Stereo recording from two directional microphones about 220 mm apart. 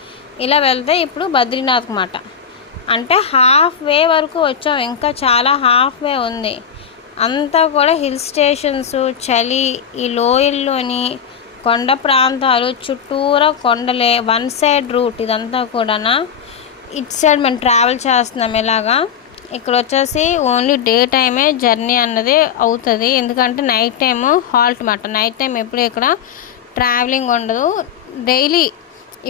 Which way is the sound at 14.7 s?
25° left (ahead or behind).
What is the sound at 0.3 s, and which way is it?
A woman's voice, 25° left (ahead or behind).